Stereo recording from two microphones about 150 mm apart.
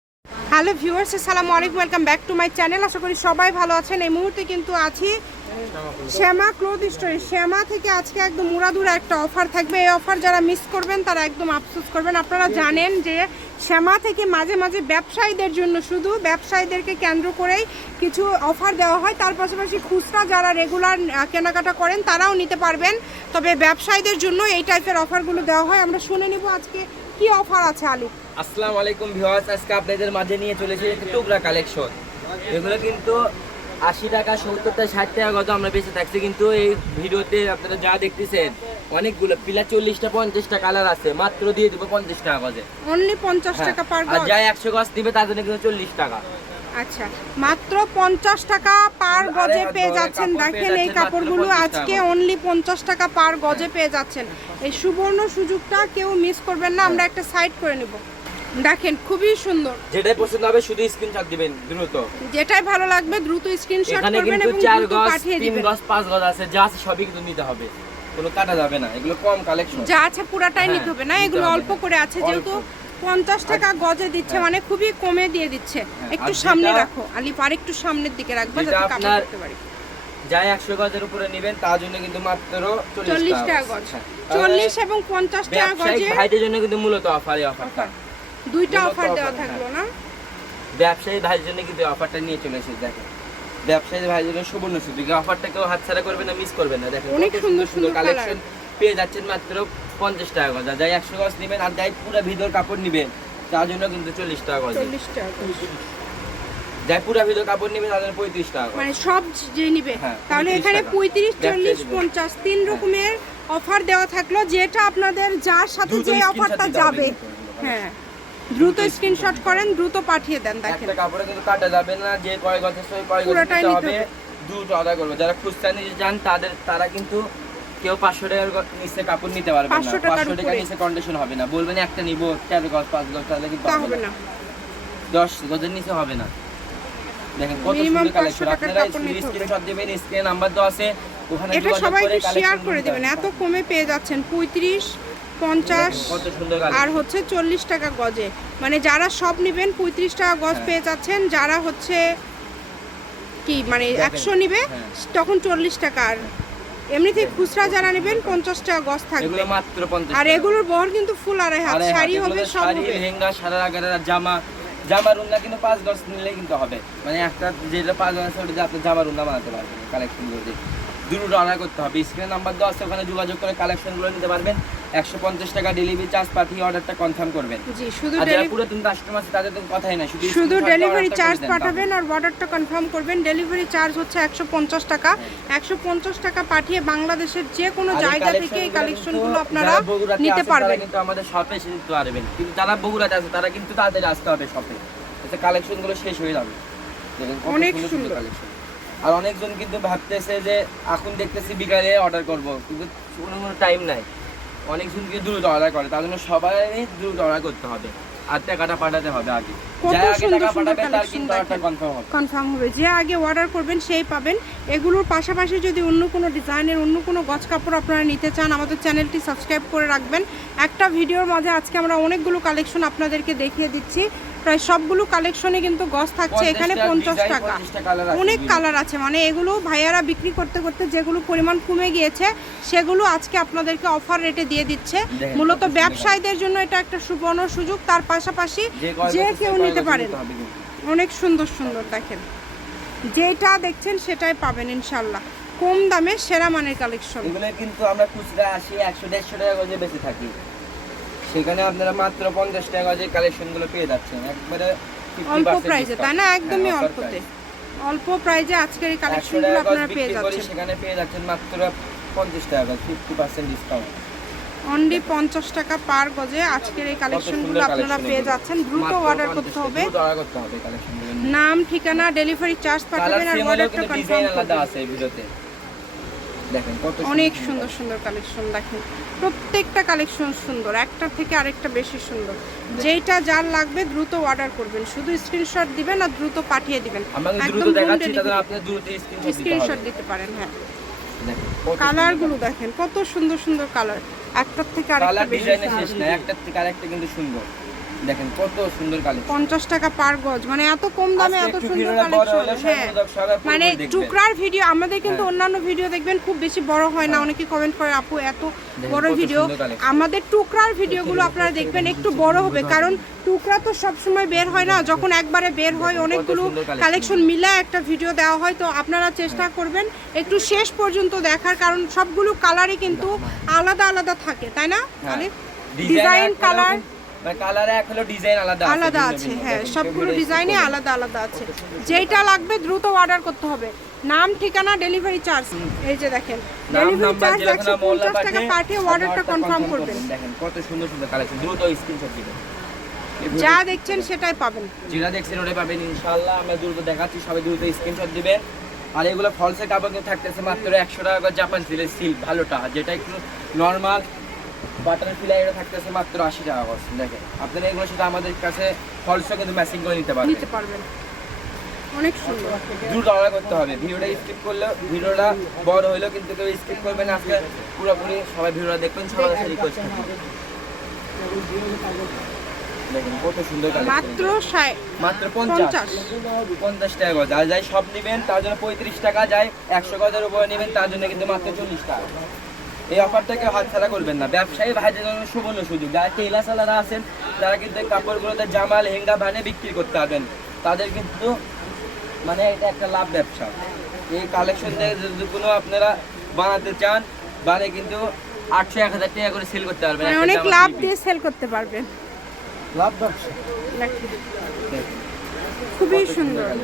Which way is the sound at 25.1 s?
15° left (ahead or behind).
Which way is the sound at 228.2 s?
Centre (ahead or behind).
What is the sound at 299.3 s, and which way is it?
Speech, 10° left (ahead or behind).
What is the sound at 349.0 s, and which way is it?
Speech, 10° left (ahead or behind).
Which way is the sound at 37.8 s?
60° left (ahead or behind).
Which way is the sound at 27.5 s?
20° left (ahead or behind).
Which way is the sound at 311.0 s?
Centre (ahead or behind).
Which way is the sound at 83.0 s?
5° right (ahead or behind).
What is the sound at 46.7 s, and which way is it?
Speech, 5° right (ahead or behind).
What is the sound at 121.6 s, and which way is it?
Speech, centre (ahead or behind).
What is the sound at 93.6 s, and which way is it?
Speech, 5° left (ahead or behind).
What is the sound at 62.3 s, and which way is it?
Speech, centre (ahead or behind).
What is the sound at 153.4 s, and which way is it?
Speech, centre (ahead or behind).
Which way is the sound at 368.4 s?
10° right (ahead or behind).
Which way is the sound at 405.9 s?
15° right (ahead or behind).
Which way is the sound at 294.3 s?
10° left (ahead or behind).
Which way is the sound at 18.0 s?
20° left (ahead or behind).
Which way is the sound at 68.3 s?
Centre (ahead or behind).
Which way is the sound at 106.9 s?
5° right (ahead or behind).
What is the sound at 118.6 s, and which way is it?
Speech, centre (ahead or behind).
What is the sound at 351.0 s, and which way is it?
Speech, centre (ahead or behind).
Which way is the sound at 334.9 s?
10° right (ahead or behind).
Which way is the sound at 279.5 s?
10° right (ahead or behind).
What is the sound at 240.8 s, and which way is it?
Speech, centre (ahead or behind).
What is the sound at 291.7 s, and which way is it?
Speech, 10° left (ahead or behind).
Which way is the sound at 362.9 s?
5° right (ahead or behind).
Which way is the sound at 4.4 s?
5° right (ahead or behind).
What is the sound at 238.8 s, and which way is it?
Speech, 15° left (ahead or behind).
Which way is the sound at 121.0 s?
15° right (ahead or behind).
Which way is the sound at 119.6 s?
5° left (ahead or behind).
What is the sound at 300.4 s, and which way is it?
Speech, 15° right (ahead or behind).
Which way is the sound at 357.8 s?
10° right (ahead or behind).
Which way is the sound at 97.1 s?
5° right (ahead or behind).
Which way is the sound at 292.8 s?
5° right (ahead or behind).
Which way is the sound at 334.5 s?
5° right (ahead or behind).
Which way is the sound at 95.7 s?
Centre (ahead or behind).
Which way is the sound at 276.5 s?
20° left (ahead or behind).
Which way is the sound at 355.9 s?
5° right (ahead or behind).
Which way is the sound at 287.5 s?
10° left (ahead or behind).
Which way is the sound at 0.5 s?
Centre (ahead or behind).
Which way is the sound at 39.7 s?
35° left (ahead or behind).